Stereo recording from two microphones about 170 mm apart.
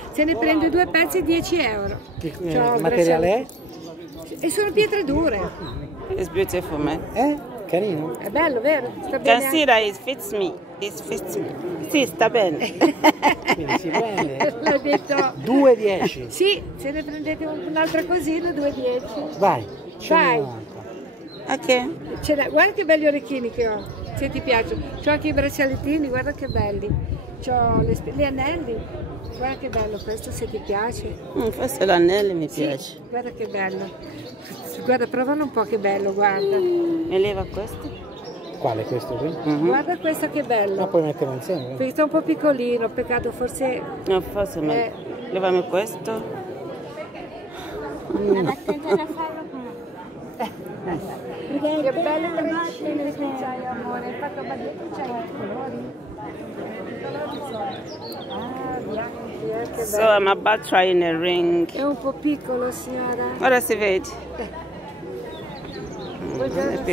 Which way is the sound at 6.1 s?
5° right (ahead or behind).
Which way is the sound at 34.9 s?
90° right.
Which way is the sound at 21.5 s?
15° right (ahead or behind).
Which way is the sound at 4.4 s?
50° right (ahead or behind).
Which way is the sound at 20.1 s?
40° right (ahead or behind).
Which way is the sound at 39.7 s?
30° right (ahead or behind).